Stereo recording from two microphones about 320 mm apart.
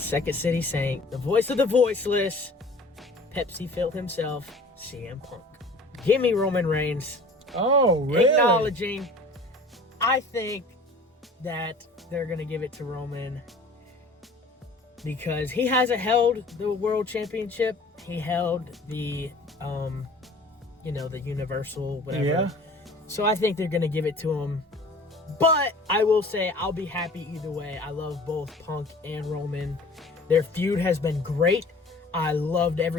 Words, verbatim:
Second City Saint, the voice of the voiceless, Pepsi filled himself, C M Punk. Give me Roman Reigns. Oh, really? Acknowledging. I think that they're going to give it to Roman because he hasn't held the world championship. He held the, um, you know, the universal, whatever. Yeah. So I think they're going to give it to him. But I will say I'll be happy either way. I love both Punk and Roman. Their feud has been great. I loved every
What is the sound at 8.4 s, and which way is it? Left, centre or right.
Speech, centre.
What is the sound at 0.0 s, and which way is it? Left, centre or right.
Speech, centre.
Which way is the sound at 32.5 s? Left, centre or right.
Centre.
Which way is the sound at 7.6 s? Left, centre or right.
Centre.